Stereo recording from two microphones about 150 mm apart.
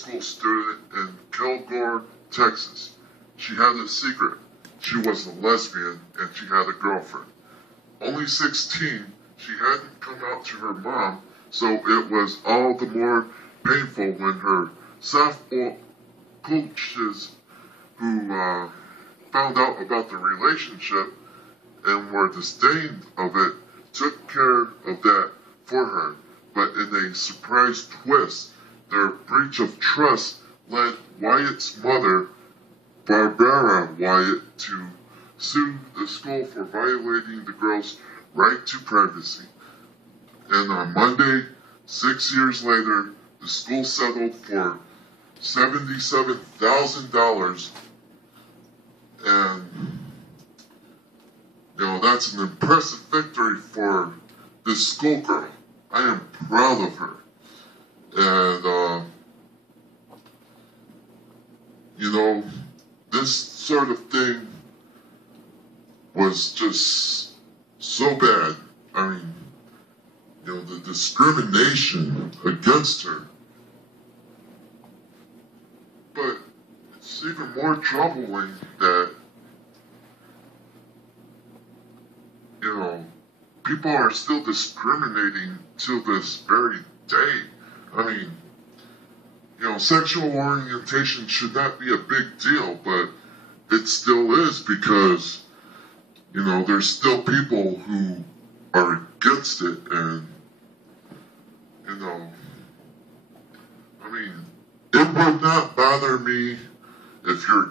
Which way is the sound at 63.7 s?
20° right (ahead or behind).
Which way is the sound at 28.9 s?
15° right (ahead or behind).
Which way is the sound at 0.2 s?
5° right (ahead or behind).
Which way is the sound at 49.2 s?
30° right (ahead or behind).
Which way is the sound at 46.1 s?
25° right (ahead or behind).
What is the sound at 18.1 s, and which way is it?
Speech, 5° right (ahead or behind).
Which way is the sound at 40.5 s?
5° right (ahead or behind).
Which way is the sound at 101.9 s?
Centre (ahead or behind).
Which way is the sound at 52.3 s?
25° right (ahead or behind).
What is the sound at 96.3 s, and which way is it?
Speech, centre (ahead or behind).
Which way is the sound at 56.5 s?
25° right (ahead or behind).